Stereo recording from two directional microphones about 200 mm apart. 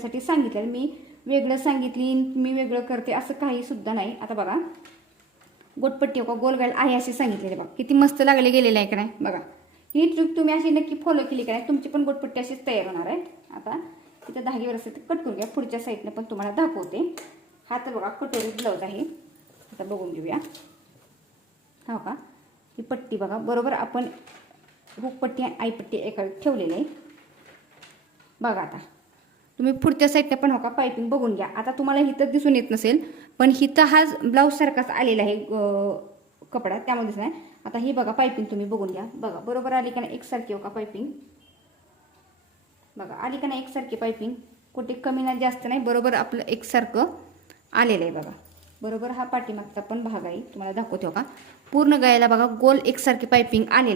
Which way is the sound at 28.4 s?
20° right (ahead or behind).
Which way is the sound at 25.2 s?
20° right (ahead or behind).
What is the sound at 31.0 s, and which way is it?
A woman's voice, 10° right (ahead or behind).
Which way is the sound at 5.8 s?
25° right (ahead or behind).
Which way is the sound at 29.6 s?
55° right (ahead or behind).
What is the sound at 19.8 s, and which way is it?
A woman's voice, 35° right (ahead or behind).